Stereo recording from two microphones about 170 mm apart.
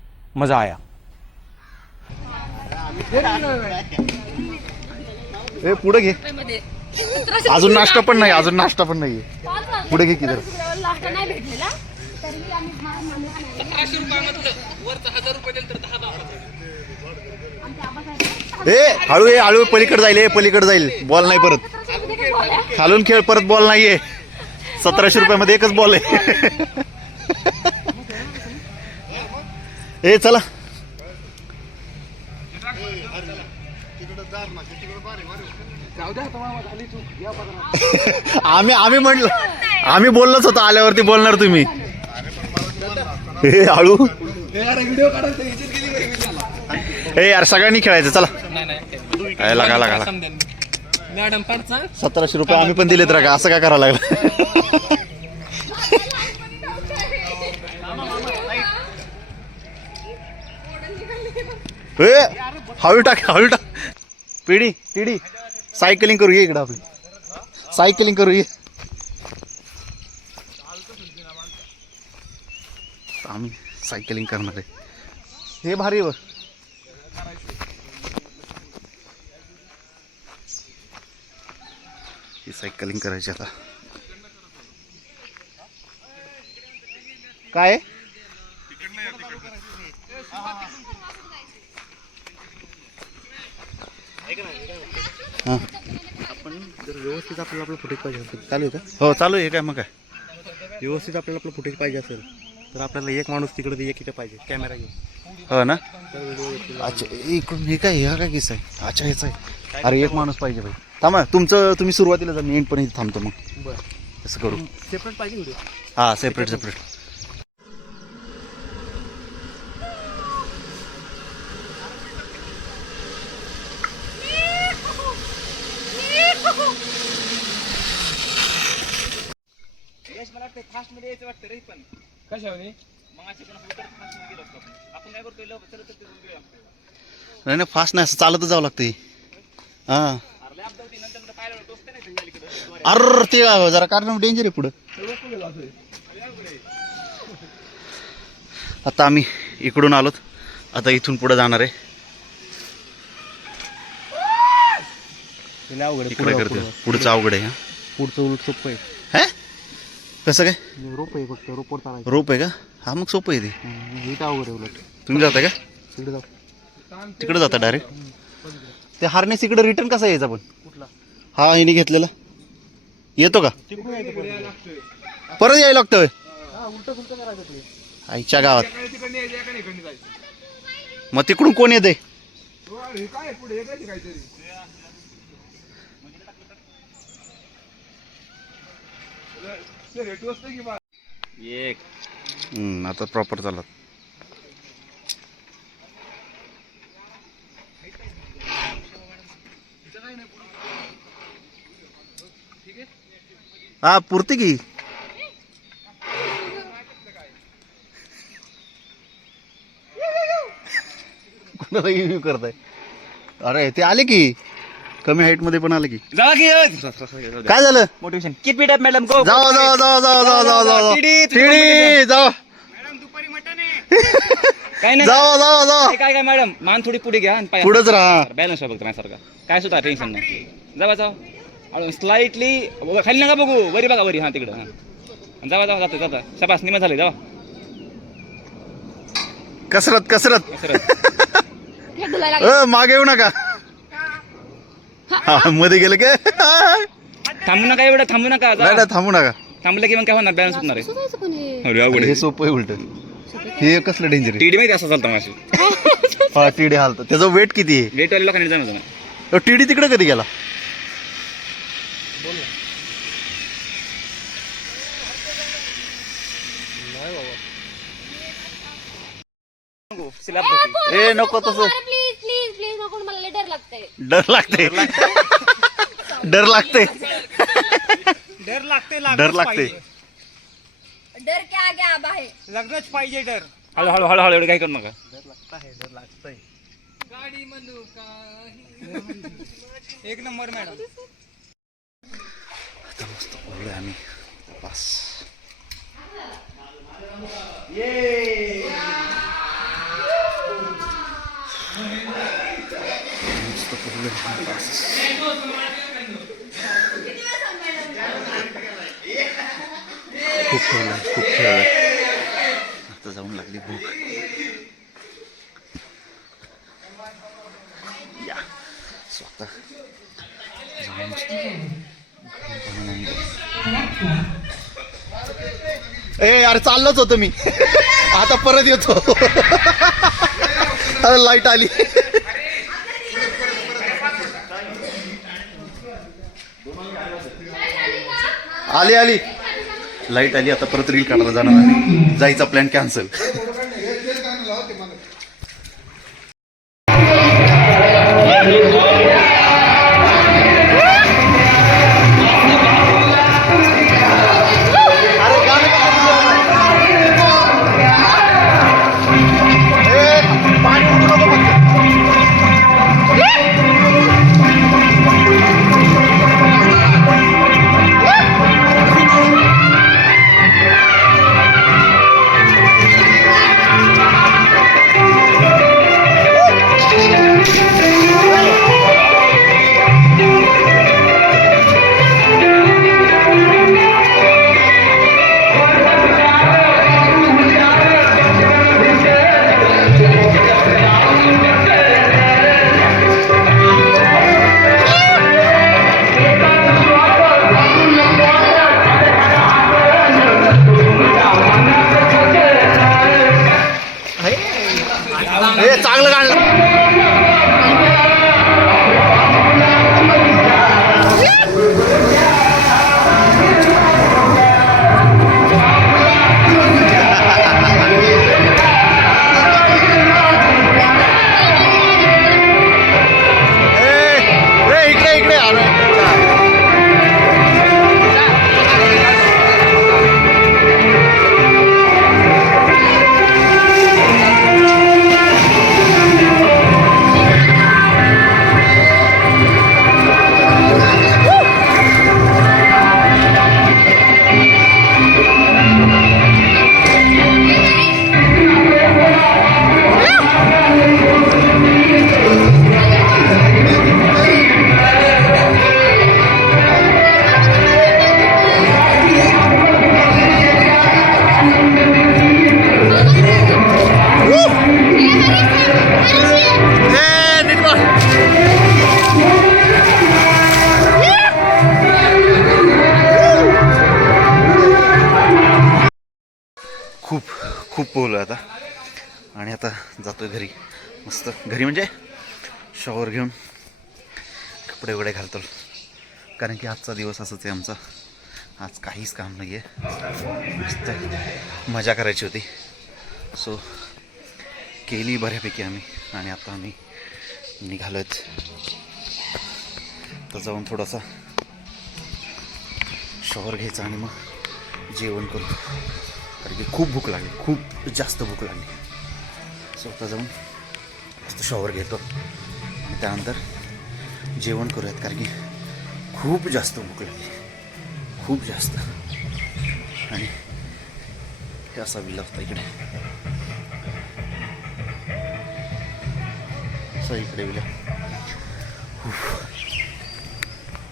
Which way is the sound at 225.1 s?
20° right (ahead or behind).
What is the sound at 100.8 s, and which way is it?
Speech, 55° right (ahead or behind).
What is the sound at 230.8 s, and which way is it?
A man's voice, 90° right.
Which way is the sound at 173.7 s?
40° left (ahead or behind).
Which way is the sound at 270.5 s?
20° right (ahead or behind).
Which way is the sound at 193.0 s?
15° right (ahead or behind).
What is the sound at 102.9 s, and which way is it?
Speech, 15° right (ahead or behind).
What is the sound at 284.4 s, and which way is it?
A man's voice, 70° right (ahead or behind).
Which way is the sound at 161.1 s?
35° left (ahead or behind).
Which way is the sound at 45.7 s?
90° right.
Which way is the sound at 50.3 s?
20° right (ahead or behind).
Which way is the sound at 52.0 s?
30° right (ahead or behind).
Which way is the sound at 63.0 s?
10° right (ahead or behind).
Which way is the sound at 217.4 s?
15° right (ahead or behind).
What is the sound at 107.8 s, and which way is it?
Speech, 25° right (ahead or behind).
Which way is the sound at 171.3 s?
50° right (ahead or behind).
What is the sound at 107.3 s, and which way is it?
Speech, centre (ahead or behind).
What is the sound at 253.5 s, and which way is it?
Speech, 75° right (ahead or behind).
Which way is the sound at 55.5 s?
45° right (ahead or behind).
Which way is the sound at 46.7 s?
10° right (ahead or behind).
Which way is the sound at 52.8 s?
30° right (ahead or behind).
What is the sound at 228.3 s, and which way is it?
A man's voice, 90° right.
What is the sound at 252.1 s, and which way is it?
Speech, 45° right (ahead or behind).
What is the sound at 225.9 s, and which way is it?
A man's voice, 90° right.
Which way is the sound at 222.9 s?
15° right (ahead or behind).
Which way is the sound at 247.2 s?
90° right.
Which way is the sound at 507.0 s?
20° right (ahead or behind).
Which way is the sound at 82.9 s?
20° right (ahead or behind).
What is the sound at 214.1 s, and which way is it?
A man's voice, 40° right (ahead or behind).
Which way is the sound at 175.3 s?
25° right (ahead or behind).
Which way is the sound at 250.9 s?
35° right (ahead or behind).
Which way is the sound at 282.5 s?
40° right (ahead or behind).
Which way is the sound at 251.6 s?
90° right.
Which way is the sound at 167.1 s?
5° right (ahead or behind).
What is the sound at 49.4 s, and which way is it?
A man's voice, 10° right (ahead or behind).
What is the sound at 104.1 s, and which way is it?
Speech, 30° right (ahead or behind).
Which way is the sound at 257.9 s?
65° right (ahead or behind).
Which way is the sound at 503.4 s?
15° right (ahead or behind).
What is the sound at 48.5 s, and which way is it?
A man's voice, 30° right (ahead or behind).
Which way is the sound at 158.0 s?
65° left (ahead or behind).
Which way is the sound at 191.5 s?
45° right (ahead or behind).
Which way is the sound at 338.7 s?
15° right (ahead or behind).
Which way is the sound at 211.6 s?
40° right (ahead or behind).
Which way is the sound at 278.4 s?
55° right (ahead or behind).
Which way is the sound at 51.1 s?
50° right (ahead or behind).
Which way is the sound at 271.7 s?
30° right (ahead or behind).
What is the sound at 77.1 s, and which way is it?
Snake, 10° right (ahead or behind).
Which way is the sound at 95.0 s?
35° right (ahead or behind).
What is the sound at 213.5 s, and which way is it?
Speech, 70° right (ahead or behind).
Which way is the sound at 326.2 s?
30° right (ahead or behind).